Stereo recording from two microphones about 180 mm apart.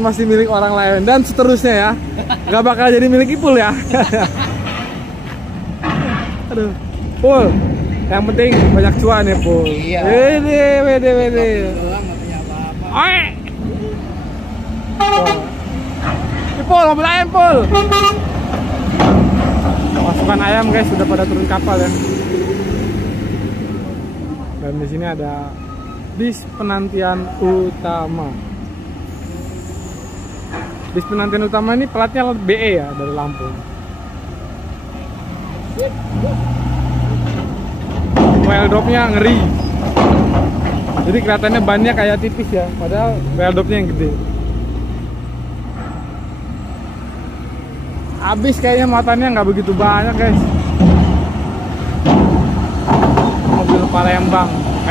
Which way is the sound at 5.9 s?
5° right (ahead or behind).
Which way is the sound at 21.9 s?
60° left (ahead or behind).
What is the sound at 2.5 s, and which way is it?
Speech, 15° right (ahead or behind).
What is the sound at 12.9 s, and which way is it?
Speech, 10° right (ahead or behind).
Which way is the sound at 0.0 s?
15° right (ahead or behind).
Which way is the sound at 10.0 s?
10° right (ahead or behind).